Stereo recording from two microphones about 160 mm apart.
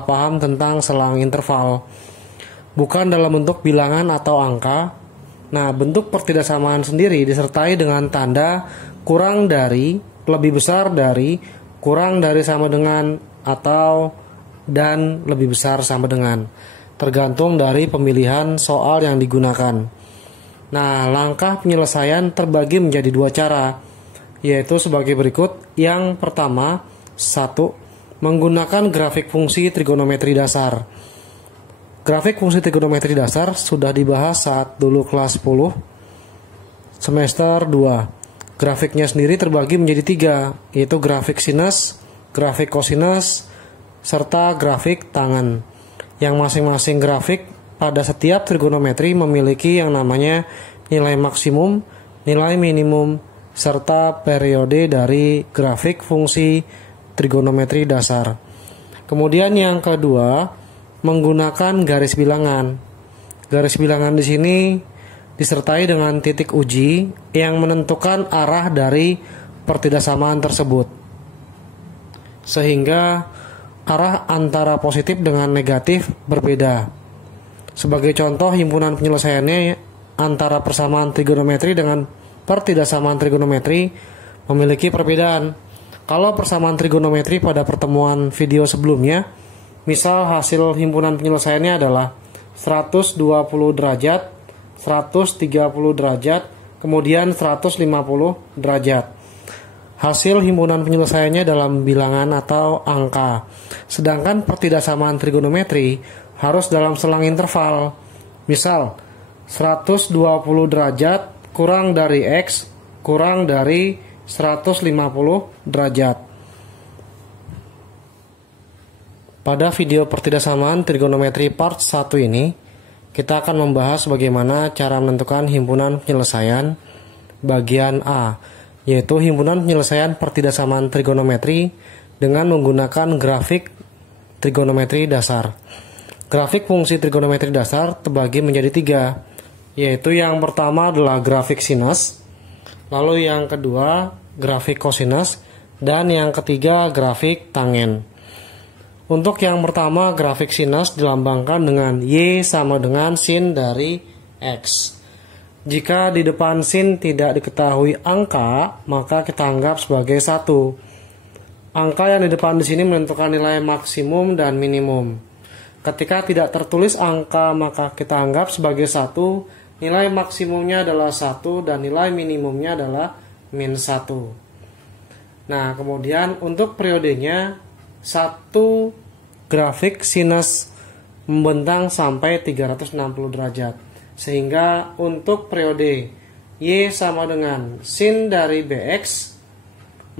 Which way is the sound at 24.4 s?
55° left (ahead or behind).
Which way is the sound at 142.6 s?
45° left (ahead or behind).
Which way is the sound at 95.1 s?
50° left (ahead or behind).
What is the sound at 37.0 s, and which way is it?
Speech, 55° left (ahead or behind).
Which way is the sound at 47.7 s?
50° left (ahead or behind).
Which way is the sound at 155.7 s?
55° left (ahead or behind).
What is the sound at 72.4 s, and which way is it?
Speech, 50° left (ahead or behind).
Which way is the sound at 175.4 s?
60° left (ahead or behind).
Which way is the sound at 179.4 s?
55° left (ahead or behind).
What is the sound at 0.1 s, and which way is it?
A man's voice, 55° left (ahead or behind).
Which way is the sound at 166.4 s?
55° left (ahead or behind).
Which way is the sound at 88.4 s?
55° left (ahead or behind).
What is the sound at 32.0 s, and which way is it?
Speech, 55° left (ahead or behind).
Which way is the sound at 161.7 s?
55° left (ahead or behind).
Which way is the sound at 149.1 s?
45° left (ahead or behind).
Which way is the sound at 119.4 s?
50° left (ahead or behind).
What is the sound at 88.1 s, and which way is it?
Speech, 40° left (ahead or behind).